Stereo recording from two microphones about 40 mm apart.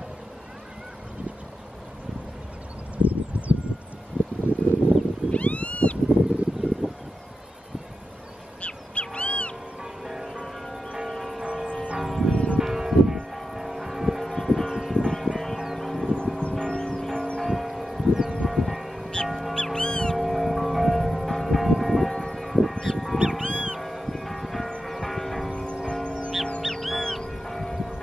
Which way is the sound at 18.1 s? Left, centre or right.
Centre.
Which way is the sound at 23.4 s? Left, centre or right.
Left.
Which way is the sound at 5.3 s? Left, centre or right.
Left.